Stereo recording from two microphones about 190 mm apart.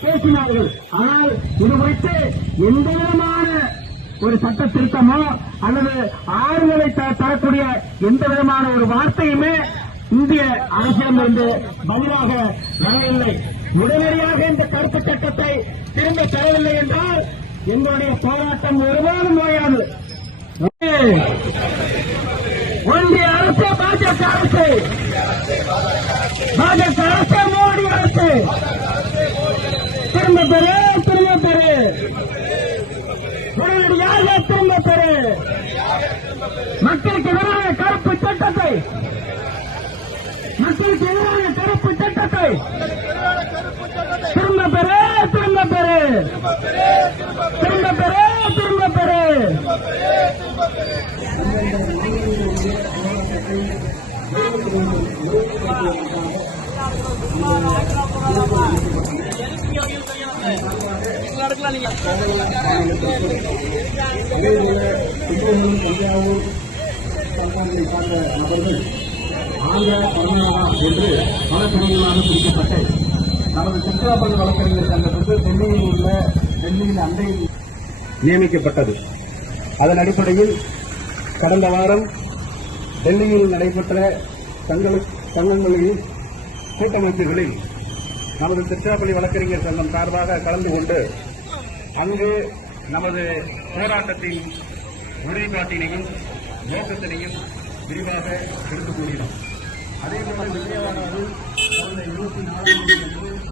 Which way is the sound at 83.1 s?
55° left (ahead or behind).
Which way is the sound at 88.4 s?
50° left (ahead or behind).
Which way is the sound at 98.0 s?
60° left (ahead or behind).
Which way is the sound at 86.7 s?
50° left (ahead or behind).